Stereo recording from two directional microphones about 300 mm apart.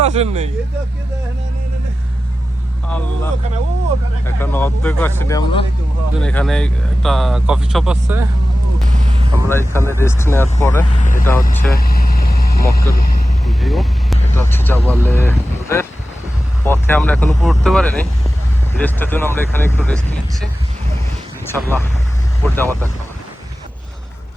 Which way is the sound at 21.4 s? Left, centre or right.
Centre.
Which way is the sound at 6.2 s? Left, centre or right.
Centre.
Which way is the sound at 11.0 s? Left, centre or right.
Left.